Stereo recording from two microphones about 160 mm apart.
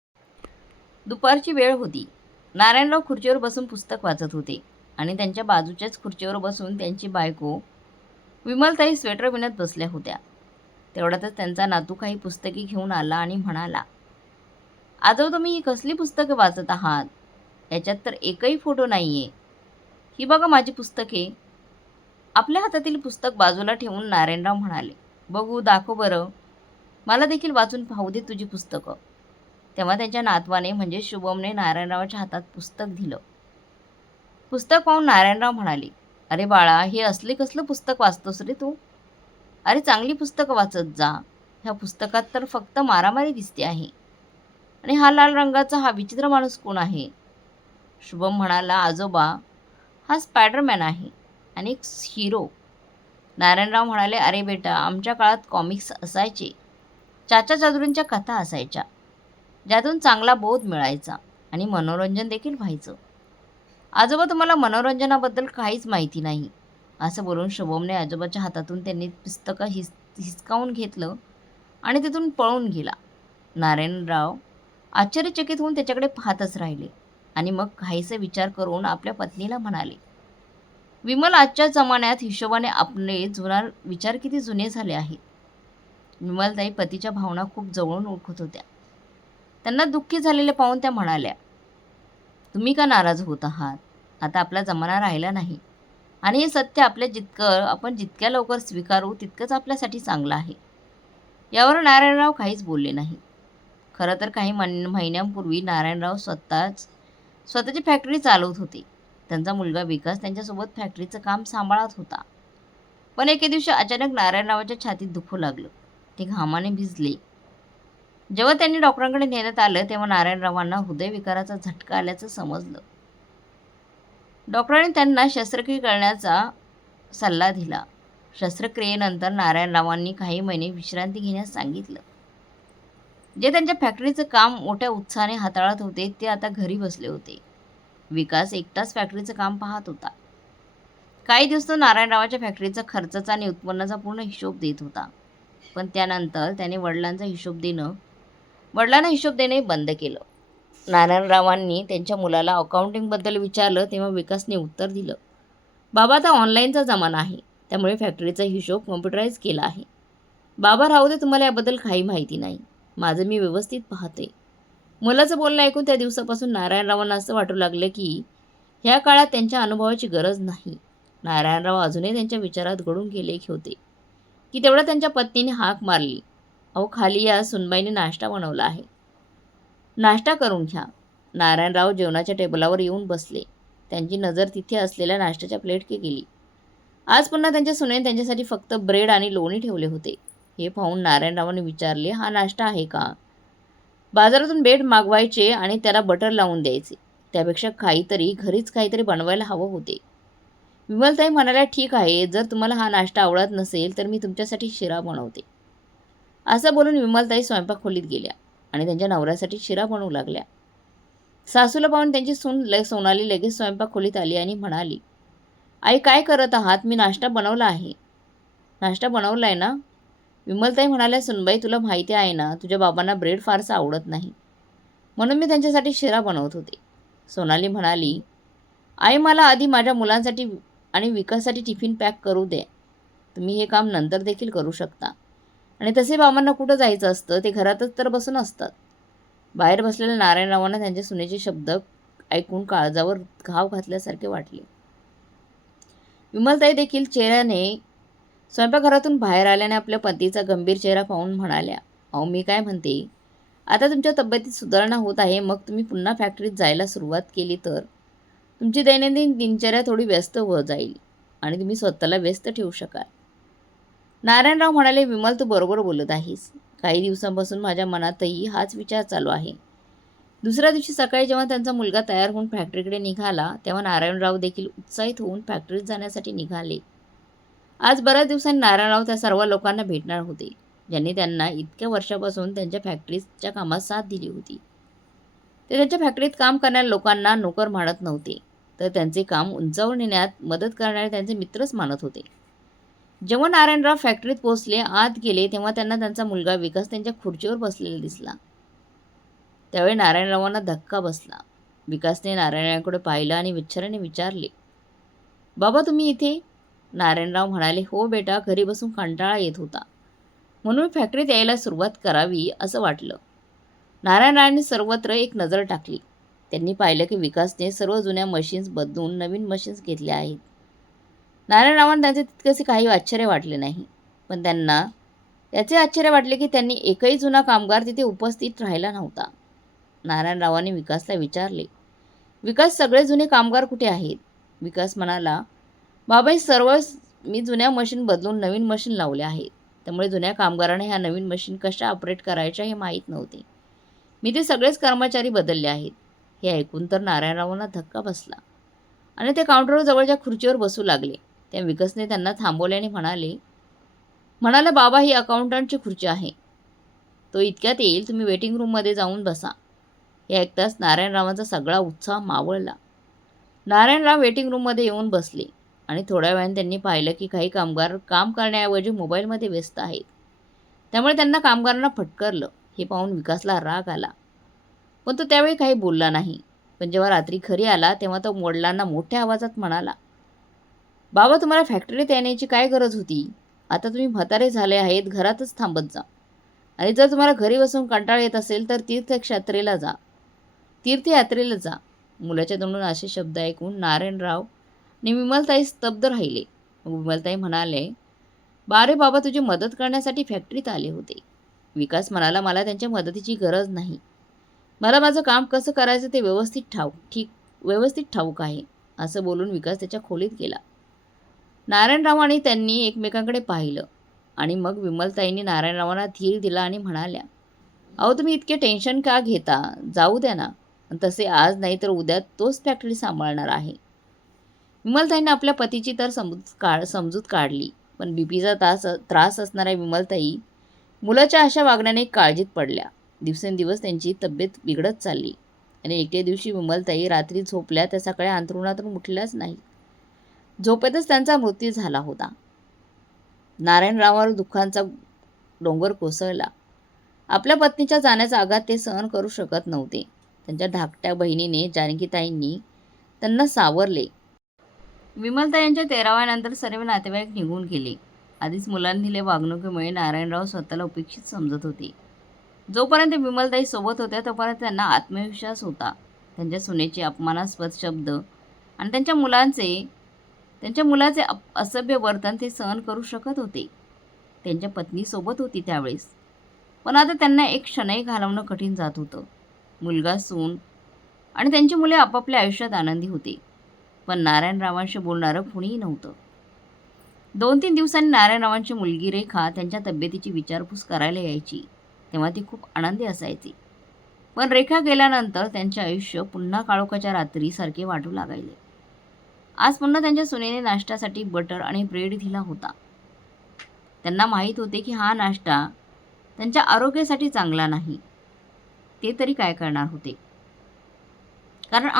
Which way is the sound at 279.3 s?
10° left (ahead or behind).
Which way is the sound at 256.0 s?
10° left (ahead or behind).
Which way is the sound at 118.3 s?
5° left (ahead or behind).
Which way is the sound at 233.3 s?
10° left (ahead or behind).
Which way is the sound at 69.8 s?
5° left (ahead or behind).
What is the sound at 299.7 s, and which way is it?
Speech, 10° left (ahead or behind).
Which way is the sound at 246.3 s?
10° left (ahead or behind).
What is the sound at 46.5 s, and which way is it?
A woman's voice, 5° left (ahead or behind).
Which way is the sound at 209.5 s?
10° left (ahead or behind).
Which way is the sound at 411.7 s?
10° left (ahead or behind).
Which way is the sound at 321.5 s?
10° left (ahead or behind).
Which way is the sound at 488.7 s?
10° left (ahead or behind).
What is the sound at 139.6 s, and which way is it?
Speech, 5° left (ahead or behind).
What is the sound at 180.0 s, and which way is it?
A woman's voice, 10° left (ahead or behind).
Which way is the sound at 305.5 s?
10° left (ahead or behind).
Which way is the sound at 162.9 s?
10° left (ahead or behind).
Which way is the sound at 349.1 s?
5° left (ahead or behind).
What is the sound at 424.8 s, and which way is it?
A woman's voice, 5° left (ahead or behind).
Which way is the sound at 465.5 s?
10° left (ahead or behind).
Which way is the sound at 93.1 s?
5° left (ahead or behind).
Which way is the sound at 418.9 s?
5° left (ahead or behind).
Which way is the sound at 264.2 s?
10° left (ahead or behind).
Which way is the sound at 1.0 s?
10° left (ahead or behind).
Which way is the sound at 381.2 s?
10° left (ahead or behind).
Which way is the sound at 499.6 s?
10° left (ahead or behind).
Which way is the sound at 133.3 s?
5° left (ahead or behind).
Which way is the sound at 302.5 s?
10° left (ahead or behind).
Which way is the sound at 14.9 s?
10° left (ahead or behind).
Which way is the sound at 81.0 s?
5° left (ahead or behind).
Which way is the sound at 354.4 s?
10° left (ahead or behind).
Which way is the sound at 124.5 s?
Centre (ahead or behind).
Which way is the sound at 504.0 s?
10° left (ahead or behind).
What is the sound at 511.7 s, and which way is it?
Speech, 10° left (ahead or behind).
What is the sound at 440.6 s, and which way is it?
A woman's voice, 5° left (ahead or behind).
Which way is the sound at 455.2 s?
10° left (ahead or behind).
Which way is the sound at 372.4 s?
5° left (ahead or behind).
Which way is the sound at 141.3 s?
5° left (ahead or behind).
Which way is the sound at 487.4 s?
10° left (ahead or behind).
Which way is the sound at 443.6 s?
10° left (ahead or behind).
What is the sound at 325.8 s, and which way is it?
A woman's voice, 10° left (ahead or behind).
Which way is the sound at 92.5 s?
5° left (ahead or behind).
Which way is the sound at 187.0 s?
10° left (ahead or behind).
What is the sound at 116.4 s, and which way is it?
A woman's voice, centre (ahead or behind).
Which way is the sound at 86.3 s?
5° left (ahead or behind).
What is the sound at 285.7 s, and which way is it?
Speech, 10° left (ahead or behind).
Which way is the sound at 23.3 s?
10° left (ahead or behind).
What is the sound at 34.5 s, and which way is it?
A woman's voice, 5° left (ahead or behind).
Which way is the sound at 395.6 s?
5° left (ahead or behind).